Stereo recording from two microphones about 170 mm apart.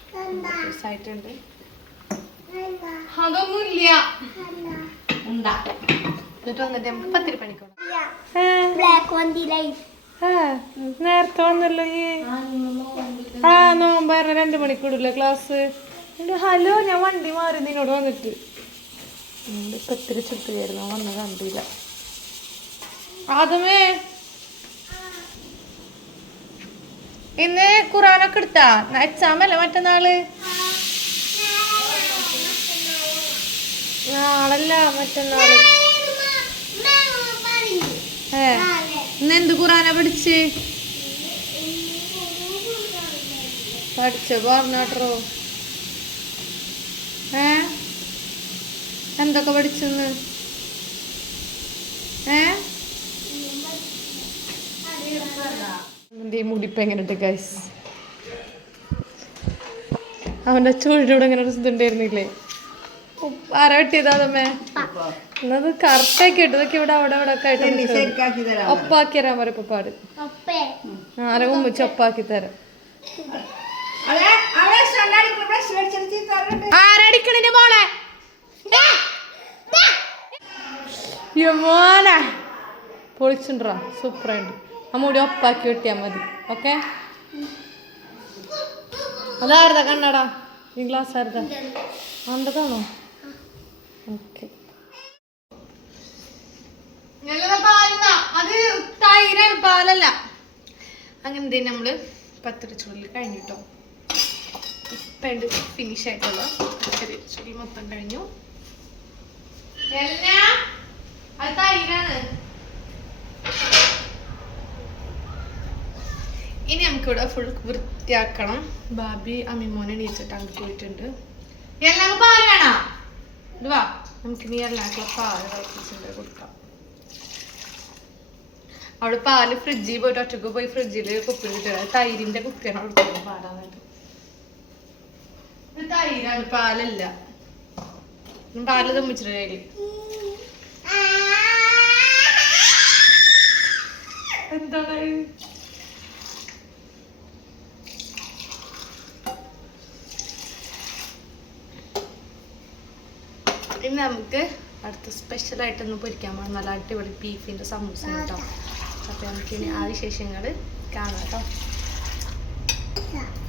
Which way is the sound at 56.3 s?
35° right (ahead or behind).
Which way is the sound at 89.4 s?
35° right (ahead or behind).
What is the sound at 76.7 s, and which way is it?
A woman's voice, 65° right (ahead or behind).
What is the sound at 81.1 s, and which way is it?
A child's voice, 25° right (ahead or behind).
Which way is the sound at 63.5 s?
55° right (ahead or behind).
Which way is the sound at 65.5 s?
60° right (ahead or behind).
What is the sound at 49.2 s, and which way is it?
A woman's voice, 45° right (ahead or behind).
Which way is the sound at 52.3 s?
45° right (ahead or behind).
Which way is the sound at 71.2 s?
55° right (ahead or behind).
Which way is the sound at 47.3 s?
45° right (ahead or behind).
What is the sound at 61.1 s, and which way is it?
A woman's voice, 45° right (ahead or behind).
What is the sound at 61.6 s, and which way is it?
A woman's voice, 30° right (ahead or behind).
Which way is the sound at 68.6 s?
45° right (ahead or behind).